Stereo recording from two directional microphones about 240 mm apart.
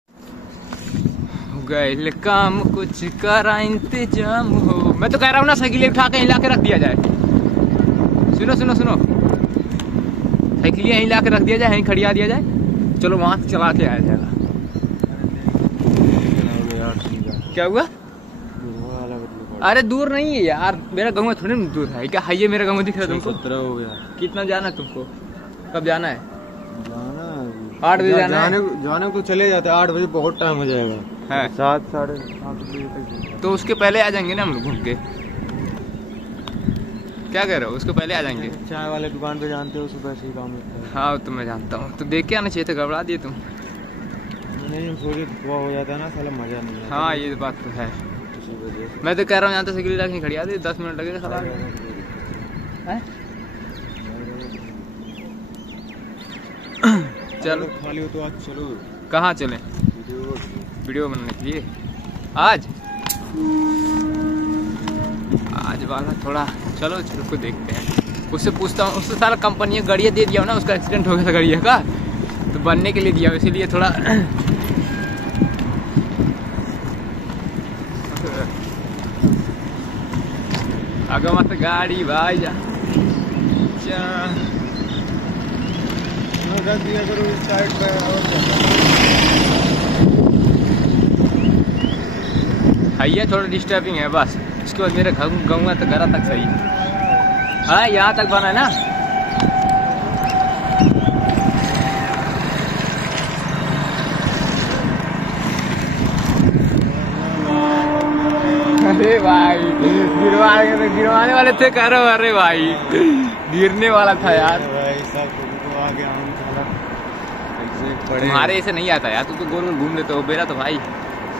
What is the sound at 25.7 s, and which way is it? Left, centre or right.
Speech, centre.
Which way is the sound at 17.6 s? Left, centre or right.
Centre.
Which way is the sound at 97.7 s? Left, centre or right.
Centre.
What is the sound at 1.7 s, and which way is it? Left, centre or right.
Speech, centre.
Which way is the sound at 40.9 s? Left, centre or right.
Centre.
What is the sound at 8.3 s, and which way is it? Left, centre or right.
Speech, centre.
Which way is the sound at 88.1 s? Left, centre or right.
Right.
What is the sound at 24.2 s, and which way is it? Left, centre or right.
Speech, centre.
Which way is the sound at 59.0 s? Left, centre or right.
Centre.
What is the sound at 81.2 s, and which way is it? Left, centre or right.
Speech, centre.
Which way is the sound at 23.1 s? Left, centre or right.
Left.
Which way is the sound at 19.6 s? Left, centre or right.
Centre.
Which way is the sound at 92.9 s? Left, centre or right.
Centre.